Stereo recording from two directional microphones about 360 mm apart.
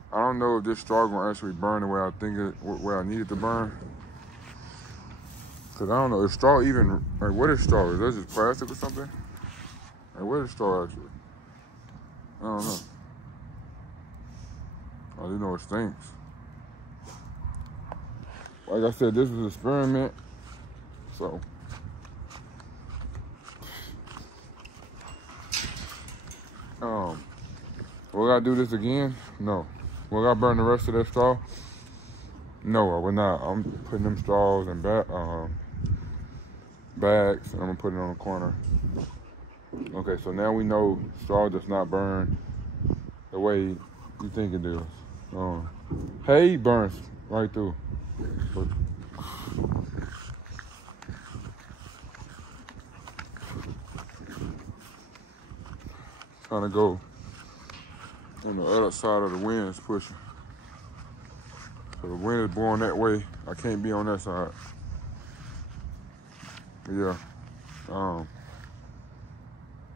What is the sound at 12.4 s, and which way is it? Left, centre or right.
Speech, centre.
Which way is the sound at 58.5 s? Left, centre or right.
Centre.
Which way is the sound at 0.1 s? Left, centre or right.
Centre.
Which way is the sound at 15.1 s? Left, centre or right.
Centre.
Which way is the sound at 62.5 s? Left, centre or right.
Centre.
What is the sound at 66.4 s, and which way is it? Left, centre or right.
Zipper, centre.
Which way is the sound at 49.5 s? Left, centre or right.
Right.